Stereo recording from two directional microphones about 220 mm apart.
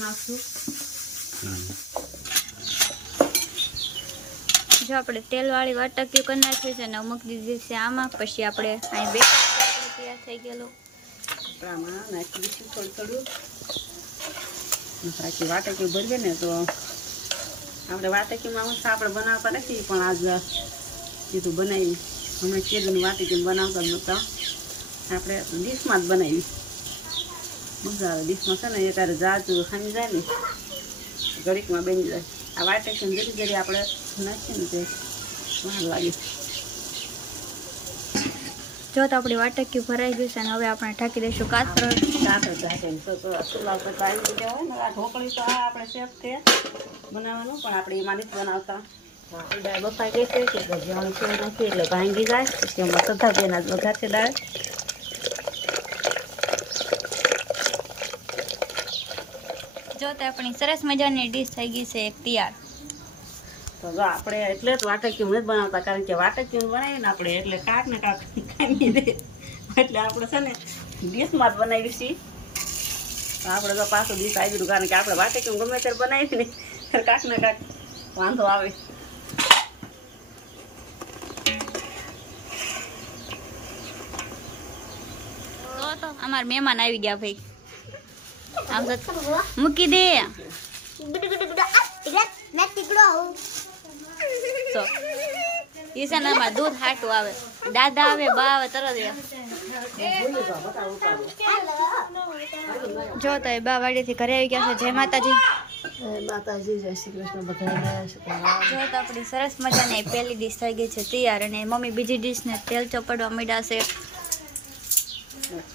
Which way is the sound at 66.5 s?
40° left (ahead or behind).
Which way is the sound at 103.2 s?
5° left (ahead or behind).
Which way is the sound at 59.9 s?
Centre (ahead or behind).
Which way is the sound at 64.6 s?
5° left (ahead or behind).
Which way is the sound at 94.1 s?
20° left (ahead or behind).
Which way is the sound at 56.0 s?
5° left (ahead or behind).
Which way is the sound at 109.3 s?
Centre (ahead or behind).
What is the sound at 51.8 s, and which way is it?
Speech, 5° left (ahead or behind).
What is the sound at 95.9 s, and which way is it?
Speech, centre (ahead or behind).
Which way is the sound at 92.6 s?
30° left (ahead or behind).